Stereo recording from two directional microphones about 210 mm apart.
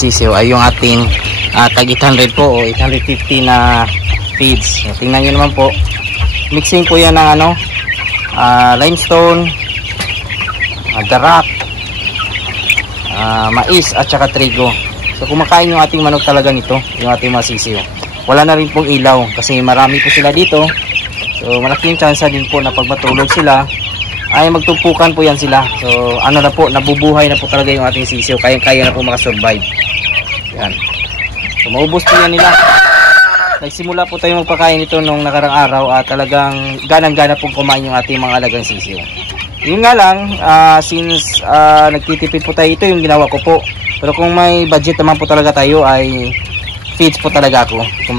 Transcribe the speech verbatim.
sisiw ay yung ating uh, tag eight hundred po o eight fifty na feeds. So, tingnan nyo naman po, mixing po yan ng ano, uh, limestone, uh, darak, uh, mais at saka trigo. So kumakain yung ating manok talaga nito, yung ating mga sisiw. Wala na rin pong ilaw kasi marami po sila dito. So malaking chance din po na pag matulog sila ay magtumpukan po yan sila. So ano na po, nabubuhay na po talaga yung ating sisiw, kaya-kaya na po makasurvive. Yan. So maubos po yan nila. Nagsimula po tayo magpakain ito nung nakarang araw at talagang ganang-gana pong kumain yung ating mga alagang sisiw. Yun nga lang, uh, since uh, nagtitipid po tayo, ito yung ginawa ko po. Pero kung may budget naman po talaga tayo ay feeds po talaga ako.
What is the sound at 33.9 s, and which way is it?
Speech, 10° right (ahead or behind).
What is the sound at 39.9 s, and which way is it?
Speech, 10° right (ahead or behind).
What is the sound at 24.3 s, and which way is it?
Speech, 10° right (ahead or behind).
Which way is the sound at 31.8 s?
10° right (ahead or behind).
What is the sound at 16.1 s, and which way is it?
Speech, 10° right (ahead or behind).